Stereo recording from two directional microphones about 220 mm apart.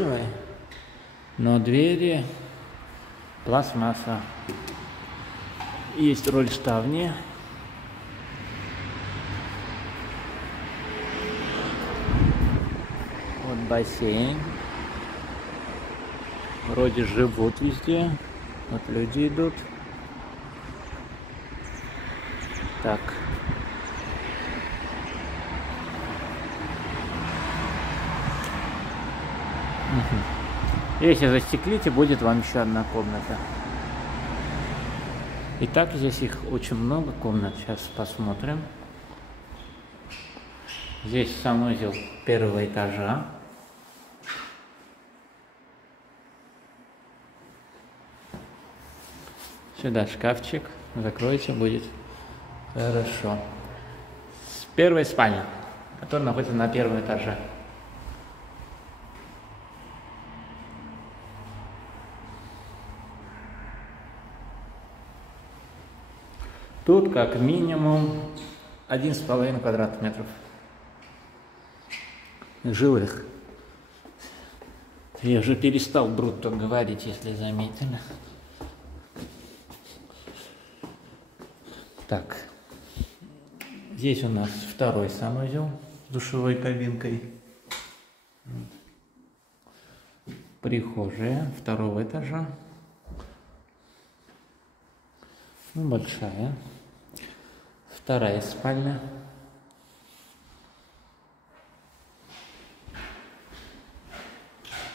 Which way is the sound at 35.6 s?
25° left (ahead or behind).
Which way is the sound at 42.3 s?
10° left (ahead or behind).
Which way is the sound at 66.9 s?
10° left (ahead or behind).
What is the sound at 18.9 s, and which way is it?
A man's voice, 10° left (ahead or behind).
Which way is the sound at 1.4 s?
40° left (ahead or behind).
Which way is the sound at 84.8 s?
15° left (ahead or behind).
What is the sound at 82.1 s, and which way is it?
Speech, 15° left (ahead or behind).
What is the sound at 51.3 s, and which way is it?
Speech, 30° left (ahead or behind).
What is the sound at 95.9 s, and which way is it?
Speech, 20° left (ahead or behind).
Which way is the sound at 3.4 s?
15° left (ahead or behind).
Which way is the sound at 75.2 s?
30° left (ahead or behind).